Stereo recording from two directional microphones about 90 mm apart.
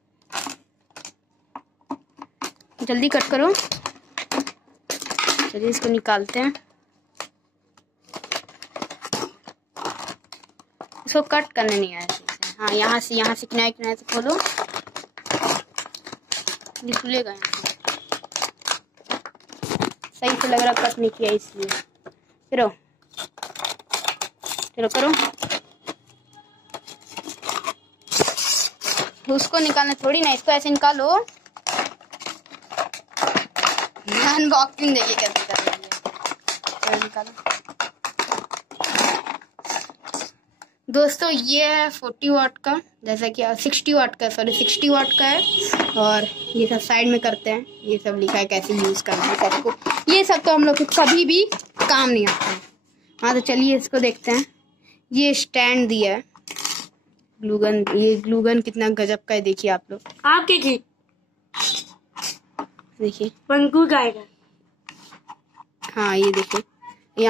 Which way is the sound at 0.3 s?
10° left (ahead or behind).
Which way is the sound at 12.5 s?
20° left (ahead or behind).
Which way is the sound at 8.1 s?
15° left (ahead or behind).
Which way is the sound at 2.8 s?
20° left (ahead or behind).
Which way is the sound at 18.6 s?
25° left (ahead or behind).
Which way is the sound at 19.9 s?
20° left (ahead or behind).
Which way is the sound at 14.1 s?
30° left (ahead or behind).